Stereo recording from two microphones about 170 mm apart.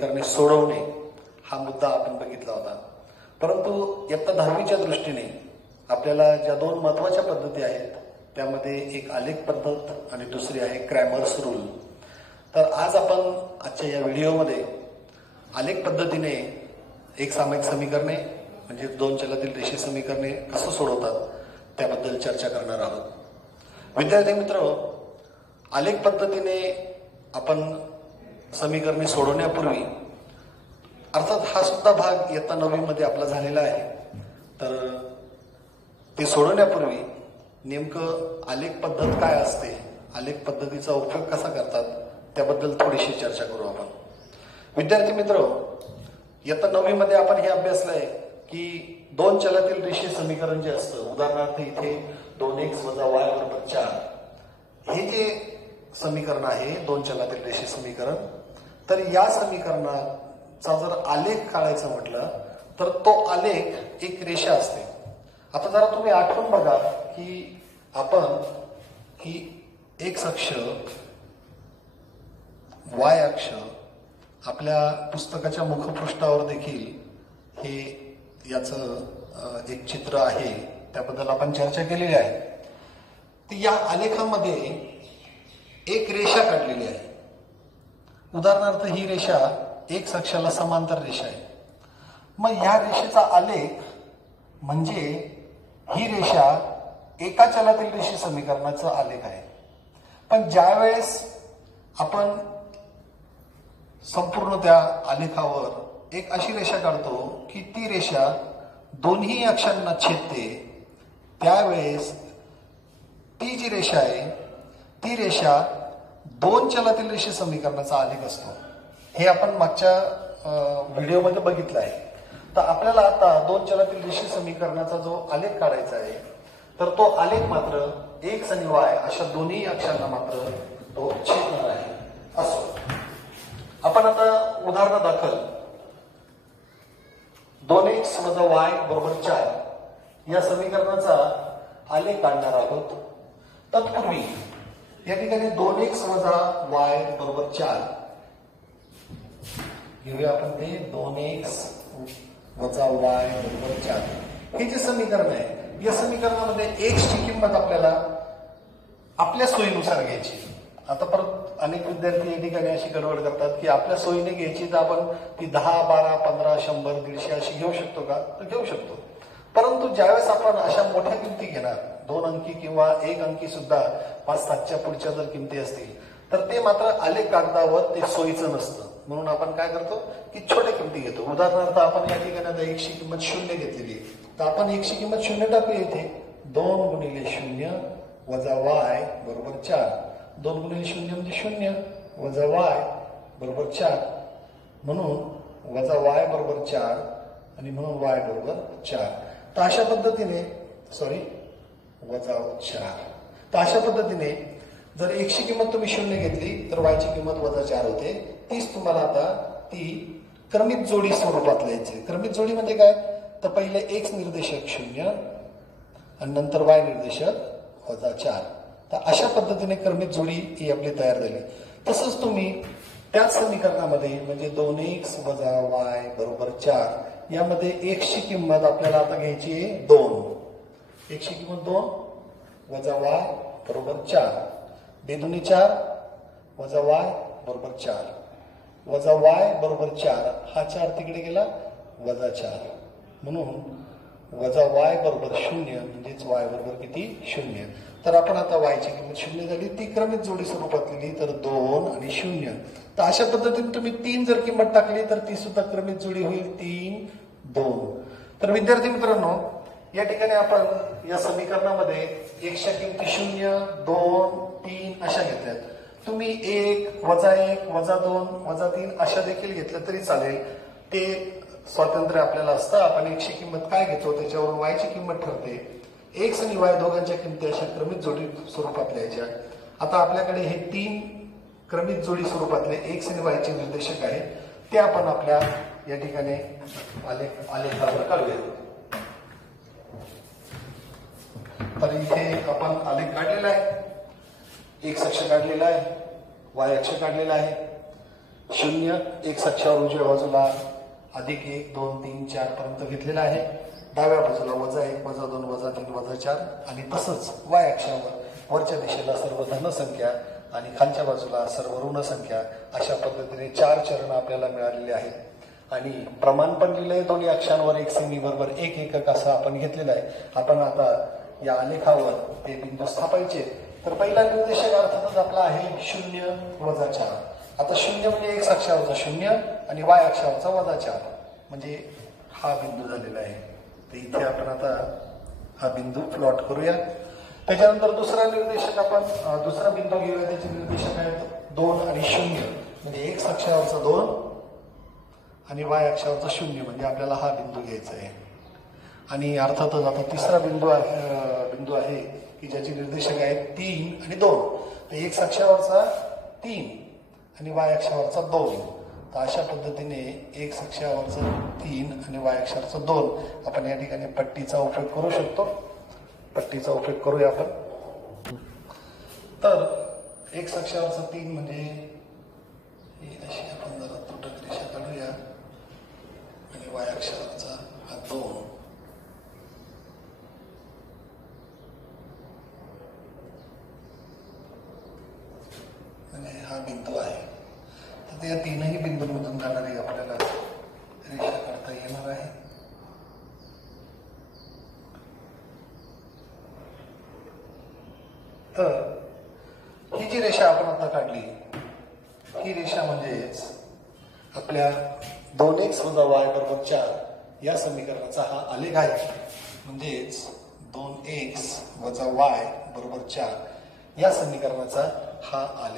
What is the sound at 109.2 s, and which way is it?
A man's voice, centre (ahead or behind).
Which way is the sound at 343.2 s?
35° right (ahead or behind).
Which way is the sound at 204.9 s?
10° right (ahead or behind).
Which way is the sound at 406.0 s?
40° right (ahead or behind).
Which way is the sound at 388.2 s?
Centre (ahead or behind).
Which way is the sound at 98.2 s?
Centre (ahead or behind).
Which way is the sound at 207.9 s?
Centre (ahead or behind).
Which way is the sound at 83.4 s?
Centre (ahead or behind).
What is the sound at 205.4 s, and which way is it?
A man's voice, centre (ahead or behind).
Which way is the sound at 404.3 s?
15° right (ahead or behind).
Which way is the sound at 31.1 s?
5° right (ahead or behind).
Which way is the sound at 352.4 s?
65° right (ahead or behind).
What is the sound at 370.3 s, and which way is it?
A man's voice, centre (ahead or behind).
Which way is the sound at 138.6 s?
Centre (ahead or behind).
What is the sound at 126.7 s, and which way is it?
A man's voice, centre (ahead or behind).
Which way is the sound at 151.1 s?
15° right (ahead or behind).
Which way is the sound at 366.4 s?
20° right (ahead or behind).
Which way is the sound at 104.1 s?
5° left (ahead or behind).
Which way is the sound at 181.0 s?
Centre (ahead or behind).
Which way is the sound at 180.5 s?
15° right (ahead or behind).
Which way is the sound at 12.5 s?
10° right (ahead or behind).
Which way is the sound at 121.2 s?
Centre (ahead or behind).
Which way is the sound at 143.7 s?
20° right (ahead or behind).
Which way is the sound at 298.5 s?
20° right (ahead or behind).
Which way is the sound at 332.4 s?
10° right (ahead or behind).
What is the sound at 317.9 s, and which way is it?
A man's voice, 35° right (ahead or behind).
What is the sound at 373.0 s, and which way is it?
A man's voice, centre (ahead or behind).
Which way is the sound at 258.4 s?
Centre (ahead or behind).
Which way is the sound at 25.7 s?
5° right (ahead or behind).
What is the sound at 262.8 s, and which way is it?
A man's voice, centre (ahead or behind).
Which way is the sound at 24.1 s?
5° right (ahead or behind).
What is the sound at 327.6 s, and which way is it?
A woman's voice, 25° right (ahead or behind).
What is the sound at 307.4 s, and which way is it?
A man's voice, 15° right (ahead or behind).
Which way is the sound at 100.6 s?
10° left (ahead or behind).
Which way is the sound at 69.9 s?
Centre (ahead or behind).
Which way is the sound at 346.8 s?
Centre (ahead or behind).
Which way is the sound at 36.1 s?
5° right (ahead or behind).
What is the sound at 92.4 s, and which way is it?
A man's voice, 5° left (ahead or behind).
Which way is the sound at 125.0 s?
10° right (ahead or behind).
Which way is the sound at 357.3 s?
Centre (ahead or behind).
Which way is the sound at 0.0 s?
10° right (ahead or behind).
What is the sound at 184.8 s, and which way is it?
A man's voice, centre (ahead or behind).